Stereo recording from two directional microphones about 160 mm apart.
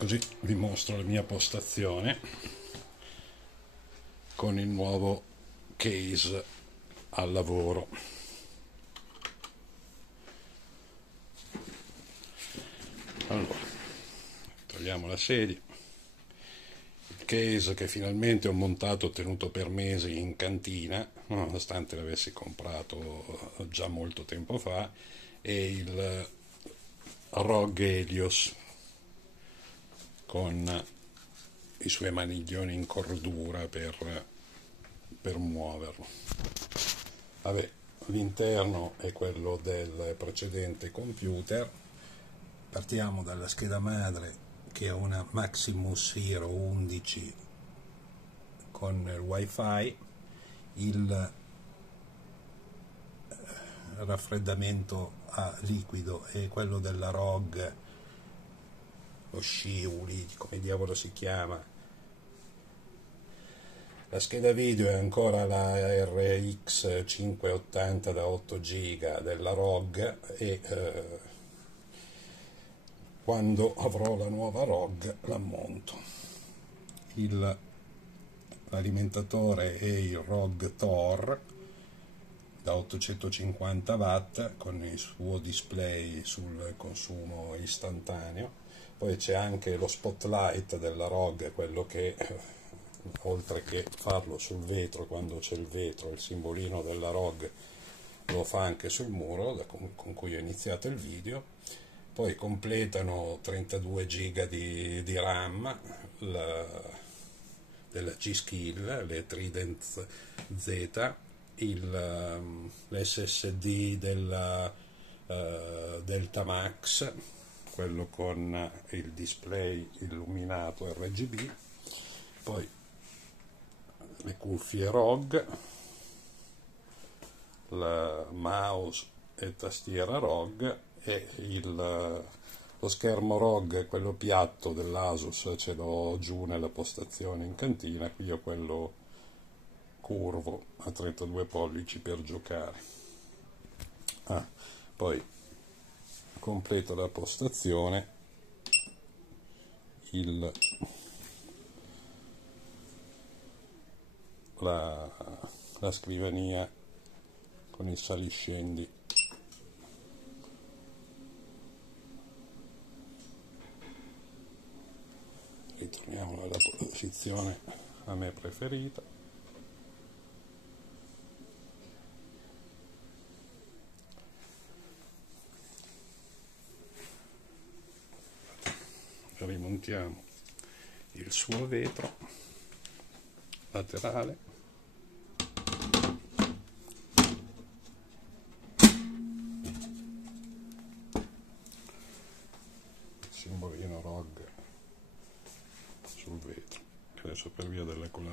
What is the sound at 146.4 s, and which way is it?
Speech, 30° right (ahead or behind).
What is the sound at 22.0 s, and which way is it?
Speech, 20° right (ahead or behind).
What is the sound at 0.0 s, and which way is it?
Speech, 5° right (ahead or behind).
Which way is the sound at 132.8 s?
25° right (ahead or behind).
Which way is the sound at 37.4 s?
25° right (ahead or behind).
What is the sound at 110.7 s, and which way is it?
Speech, 25° right (ahead or behind).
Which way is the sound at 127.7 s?
25° right (ahead or behind).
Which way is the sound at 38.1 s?
30° right (ahead or behind).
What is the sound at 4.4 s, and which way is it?
Speech, 10° right (ahead or behind).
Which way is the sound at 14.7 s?
5° right (ahead or behind).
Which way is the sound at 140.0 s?
30° right (ahead or behind).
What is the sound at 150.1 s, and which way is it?
Speech, 30° right (ahead or behind).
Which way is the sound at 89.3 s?
25° right (ahead or behind).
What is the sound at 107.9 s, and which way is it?
Speech, 30° right (ahead or behind).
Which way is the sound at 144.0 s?
25° right (ahead or behind).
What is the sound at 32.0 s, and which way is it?
Speech, 15° right (ahead or behind).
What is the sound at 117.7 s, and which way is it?
Speech, 15° right (ahead or behind).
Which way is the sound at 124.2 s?
25° right (ahead or behind).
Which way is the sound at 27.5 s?
15° right (ahead or behind).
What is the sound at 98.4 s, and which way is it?
Speech, 30° right (ahead or behind).